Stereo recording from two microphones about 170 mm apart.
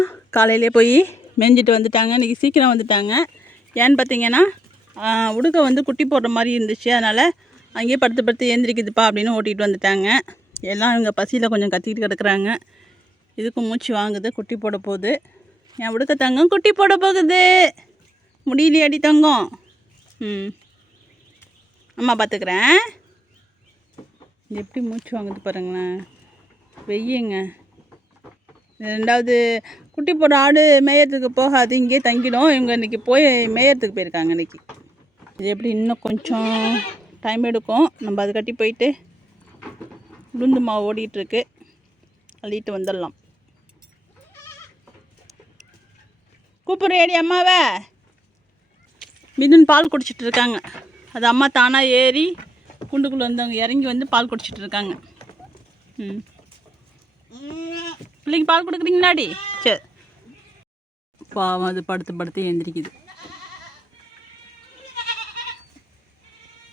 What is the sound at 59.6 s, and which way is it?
Speech, 10° left (ahead or behind).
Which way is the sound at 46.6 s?
Centre (ahead or behind).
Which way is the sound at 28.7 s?
10° right (ahead or behind).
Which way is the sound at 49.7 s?
5° left (ahead or behind).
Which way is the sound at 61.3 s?
10° left (ahead or behind).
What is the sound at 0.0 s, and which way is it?
Speech, 15° left (ahead or behind).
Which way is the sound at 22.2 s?
Centre (ahead or behind).